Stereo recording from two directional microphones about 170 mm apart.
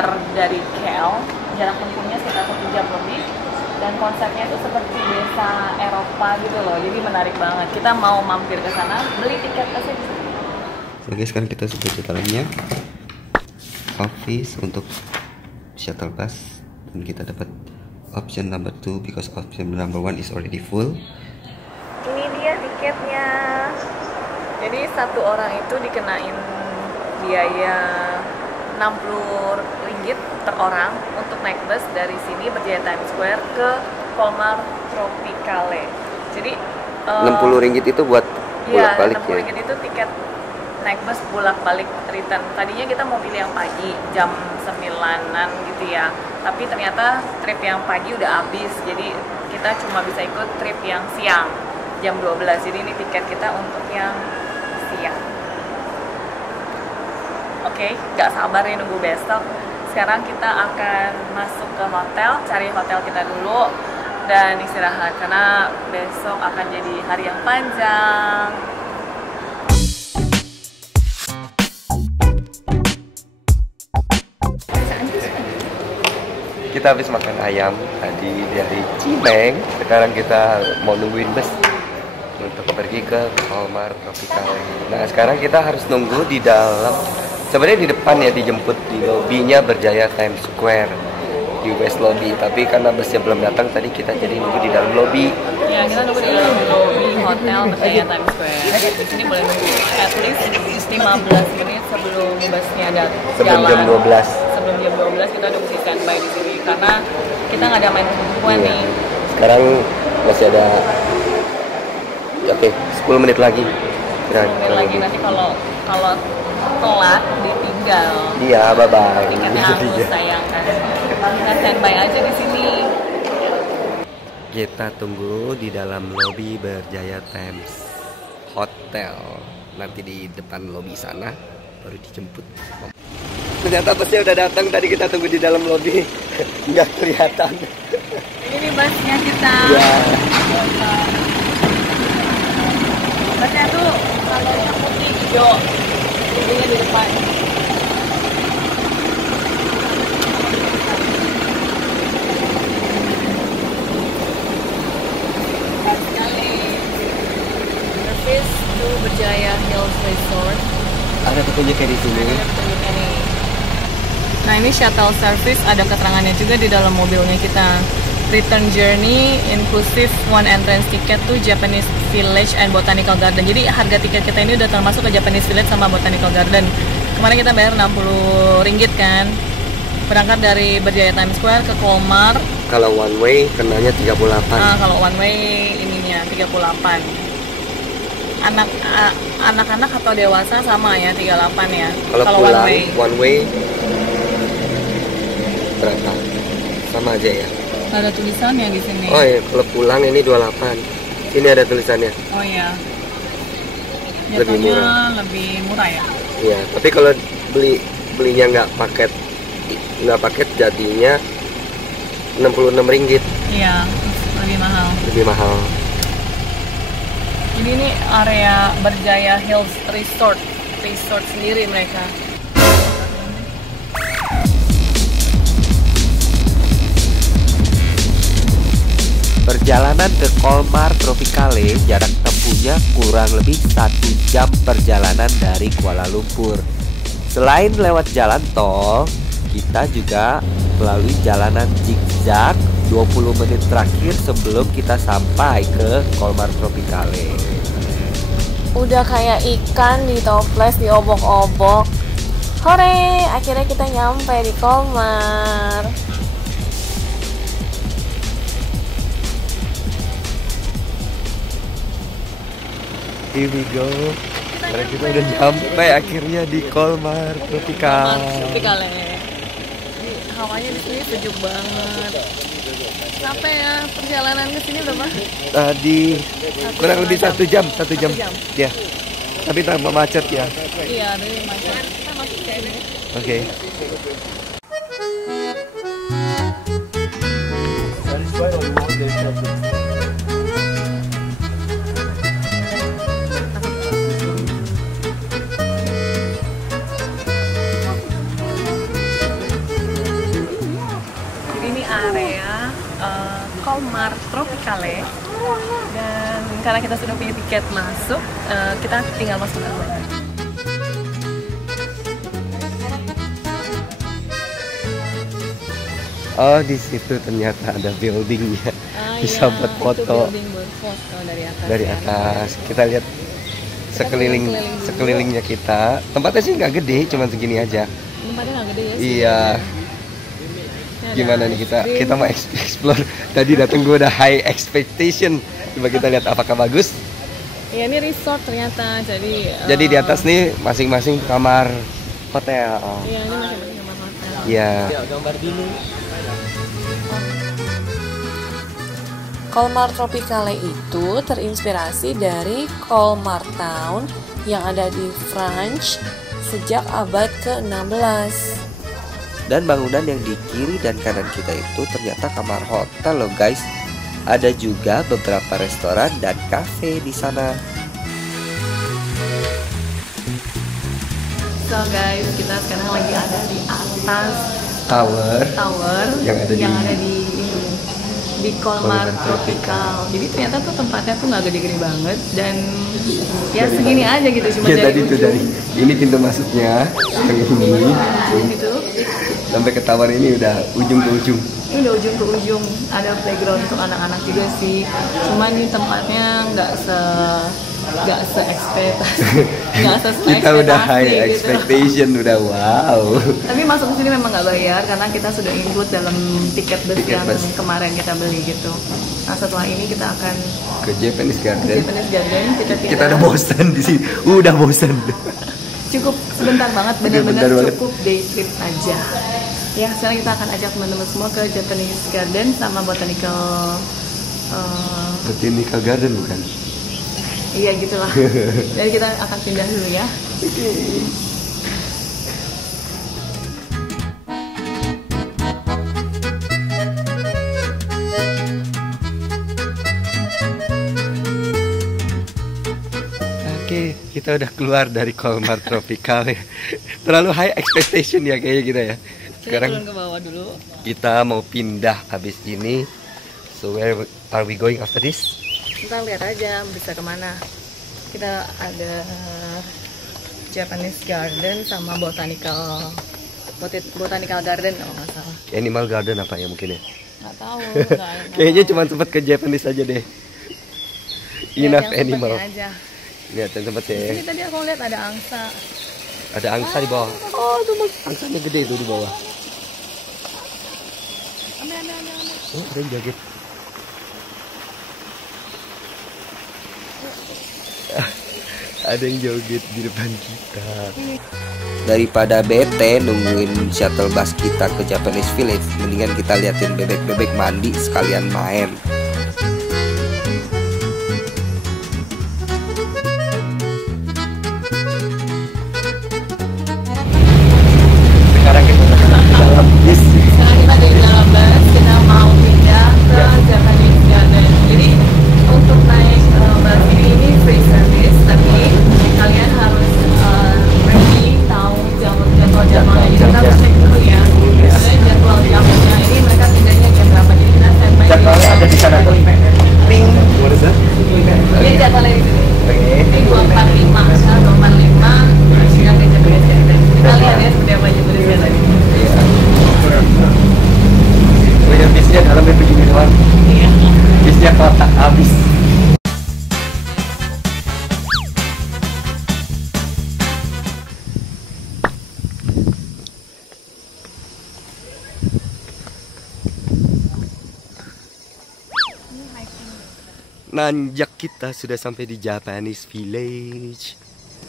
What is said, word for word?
Dari K L, jarak tempuhnya sekitar satu jam lebih, dan konsepnya itu seperti desa Eropa gitu loh, jadi menarik banget. Kita mau mampir ke sana, beli tiket ke situ. Oke guys, kan kita sudah jalannya office untuk shuttle bus, dan kita dapat option number two because option number one is already full. Ini dia tiketnya. Jadi satu orang itu dikenain biaya enam puluh ringgit per orang untuk naik bus dari sini Berjaya Times Square ke Colmar Tropicale. Jadi uh, enam puluh ringgit itu buat bolak-balik ya? enam puluh ringgit itu tiket naik bus bolak-balik return. Tadinya kita mau pilih yang pagi jam sembilanan gitu ya, tapi ternyata trip yang pagi udah habis, jadi kita cuma bisa ikut trip yang siang jam dua belas. Jadi ini tiket kita untuk yang siang. Oke, okay, gak sabar nih nunggu besok. Sekarang kita akan masuk ke hotel, cari hotel kita dulu dan istirahat karena besok akan jadi hari yang panjang. Kita habis makan ayam tadi dari Cimeng. Sekarang kita mau nungguin bus untuk pergi ke Colmar Tropicale. Nah, sekarang kita harus nunggu di dalam. Sebenarnya di depan ya, dijemput di lobbynya Berjaya Times Square di West Lobby, tapi karena busnya belum datang tadi kita jadi nunggu di dalam lobby. Ya, kita nunggu di dalam lobby hotel Berjaya Times Square. Di sini boleh nunggu at least lima belas menit sebelum busnya datang. Sebelum jam dua belas. Sebelum jam dua belas kita udah mesti standby di sini karena kita nggak ada main pembukuan iya. nih. Sekarang masih ada, oke, okay, sepuluh menit lagi. sepuluh menit lagi nanti kalau kalau telat ditinggal. Iya, bye bye. Tiketnya harus sayang kan. Kita standby aja di sini. Kita tunggu di dalam lobby Berjaya Times Hotel. Nanti di depan lobby sana baru dijemput. Ternyata busnya udah datang. Tadi kita tunggu di dalam lobby, nggak kelihatan. Ini busnya kita. Ya. Busnya tuh kalau putih hijau. Ini di depan. Bagus sekali. Service to Berjaya Hills Resort. Ada petunjuknya di sini. Ada petunjuknya nih. Nah, ini shuttle service, ada keterangannya juga di dalam mobilnya kita. Return journey inclusive one entrance ticket to Japanese Village and Botanical Garden. Jadi harga tiket kita ini udah termasuk ke Japanese Village sama Botanical Garden. Kemarin kita bayar enam puluh ringgit kan. Berangkat dari Berjaya Times Square ke Colmar. Kalau one way kenanya tiga puluh delapan. Nah, kalau one way ininya tiga puluh delapan. Anak anak-anak atau dewasa sama ya tiga puluh delapan ya. Kalau one way. One way berapa? Sama aja ya. Ada tulisannya di sini. Oh iya, kalau pulang ini dua puluh delapan. Ini ada tulisannya. Oh iya. Lebih murah. Lebih murah ya. Iya, tapi kalau beli belinya nggak paket nggak paket jadinya enam puluh enam ringgit. Iya, lebih mahal. Lebih mahal. Jadi ini area Berjaya Hills Resort, resort sendiri mereka. Perjalanan ke Colmar Tropicale jarak tempuhnya kurang lebih satu jam perjalanan dari Kuala Lumpur. Selain lewat jalan tol, kita juga melalui jalanan zigzag dua puluh menit terakhir sebelum kita sampai ke Colmar Tropicale. Udah kayak ikan di toples diobok-obok. Hore, akhirnya kita nyampe di Colmar. Here we go. Karena kita udah nyampe akhirnya di Colmar Tropicale. Tropicale. Hawanya di sini sejuk banget. Capek ya perjalanan ke sini berapa? Tadi kurang lebih satu jam, satu jam. Ya. Tapi tanpa macet ya. Iya, dari macet. Kita masuk ke sini. Oke. Satisfied or you want the extra? Area uh, Colmar Tropicale, dan karena kita sudah punya tiket masuk, uh, kita tinggal masuk dulu. Oh, di situ ternyata ada buildingnya, ah, bisa iya, buat foto. foto dari atas. Dari atas ya. Kita lihat sekeliling sekeliling sekelilingnya kita. Tempatnya sih nggak gede, cuma segini aja. Tempatnya nggak gede ya? Iya. Gimana nih kita kita mau explore. Tadi datang gue udah high expectation. Coba kita lihat apakah bagus. Ya, ini resort ternyata. Jadi Jadi uh, di atas nih masing-masing kamar hotel. Oh. Iya, ini masing-masing kamar hotel. Iya. Gambar dulu. Colmar Tropicale itu terinspirasi dari Colmar Town yang ada di France sejak abad ke enam belas. Dan bangunan yang di kiri dan kanan kita itu ternyata kamar hotel loh guys. Ada juga beberapa restoran dan kafe di sana. So guys, kita sekarang lagi ada di atas tower, tower yang ada yang di, ada di di Colmar Tropical. Jadi ternyata tuh tempatnya tuh nggak gede-gede banget dan ya segini aja gitu, cuma ya, dari tadi tuh dari ini pintu masuknya yang ini, ini tuh sampai ke tower ini udah ujung ke ujung. Ini udah ujung ke ujung. Ada playground untuk anak-anak juga sih. Cuman ini tempatnya nggak se nggak se ekspektasi. Nggak se kita udah high gitu. Expectation udah wow. Tapi masuk ke sini memang nggak bayar karena kita sudah include dalam tiket bus tiket yang bus. kemarin kita beli gitu. Nah setelah ini kita akan ke Japanese Garden. Ke Japanese Garden kita tinggal. Kita udah bosan di sini. Udah bosan. Cukup sebentar banget, benar-benar cukup day trip aja. Ya, sekarang kita akan ajak teman-teman semua ke Japanese Garden sama Botanical uh... Botanical Garden bukan? Iya gitulah. Jadi kita akan pindah dulu ya. Oke. Okay. Oke, kita udah keluar dari Colmar Tropicale. Terlalu high expectation ya kayaknya kita ya. Sekarang kita ke bawah dulu. Kita mau pindah habis ini. So where are we going after this? Kita lihat aja bisa kemana. Kita ada Japanese Garden sama Botanical Botanical Garden kalau nggak salah. Animal Garden apa ya mungkin ya? Nggak tahu. Kayaknya cuma sempat ke Japanese aja deh. Enough ya, animal. Aja. Lihat tempat ya. Ini tadi aku lihat ada angsa. Ada angsa ah, di bawah. Oh, tuh angsanya gede tuh di bawah. Ame, ame, ame, ame. Oh, ada yang jaget. Ada yang joget di depan kita. Daripada bete nungguin shuttle bus kita ke Japanese Village, mendingan kita liatin bebek-bebek mandi sekalian main. Nanjak kita sudah sampai di Japanese Village.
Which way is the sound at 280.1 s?
15° right (ahead or behind).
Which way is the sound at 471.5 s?
10° right (ahead or behind).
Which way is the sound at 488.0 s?
15° right (ahead or behind).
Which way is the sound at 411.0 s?
5° right (ahead or behind).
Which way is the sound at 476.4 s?
Centre (ahead or behind).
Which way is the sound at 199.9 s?
10° left (ahead or behind).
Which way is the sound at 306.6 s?
Centre (ahead or behind).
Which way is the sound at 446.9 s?
Centre (ahead or behind).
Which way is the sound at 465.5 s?
5° right (ahead or behind).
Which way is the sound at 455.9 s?
15° left (ahead or behind).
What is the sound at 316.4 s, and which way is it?
Speech, 5° left (ahead or behind).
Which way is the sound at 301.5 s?
Centre (ahead or behind).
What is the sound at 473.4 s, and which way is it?
Speech, 5° right (ahead or behind).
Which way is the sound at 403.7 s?
15° left (ahead or behind).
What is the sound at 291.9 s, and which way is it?
Music, centre (ahead or behind).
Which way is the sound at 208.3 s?
10° left (ahead or behind).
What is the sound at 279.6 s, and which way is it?
Speech, 5° right (ahead or behind).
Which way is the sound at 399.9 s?
25° left (ahead or behind).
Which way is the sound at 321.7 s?
Centre (ahead or behind).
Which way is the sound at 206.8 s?
10° left (ahead or behind).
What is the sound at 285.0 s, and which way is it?
Accordion, centre (ahead or behind).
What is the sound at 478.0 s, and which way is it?
Speech, 25° right (ahead or behind).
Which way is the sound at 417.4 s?
Centre (ahead or behind).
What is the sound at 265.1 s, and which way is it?
Speech, 5° right (ahead or behind).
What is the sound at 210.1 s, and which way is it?
Speech, 10° left (ahead or behind).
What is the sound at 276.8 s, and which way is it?
Speech, 10° right (ahead or behind).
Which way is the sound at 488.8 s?
5° right (ahead or behind).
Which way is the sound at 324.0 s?
Centre (ahead or behind).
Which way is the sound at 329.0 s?
Centre (ahead or behind).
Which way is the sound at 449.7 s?
35° left (ahead or behind).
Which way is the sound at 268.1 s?
30° left (ahead or behind).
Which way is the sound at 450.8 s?
Centre (ahead or behind).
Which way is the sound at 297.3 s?
Centre (ahead or behind).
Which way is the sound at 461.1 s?
20° left (ahead or behind).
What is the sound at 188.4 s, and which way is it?
Speech, 80° right.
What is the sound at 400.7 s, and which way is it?
Speech, centre (ahead or behind).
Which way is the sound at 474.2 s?
20° left (ahead or behind).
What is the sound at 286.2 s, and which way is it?
Music, centre (ahead or behind).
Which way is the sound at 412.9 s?
Centre (ahead or behind).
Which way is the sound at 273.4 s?
20° left (ahead or behind).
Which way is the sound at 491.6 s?
Centre (ahead or behind).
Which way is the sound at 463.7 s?
20° left (ahead or behind).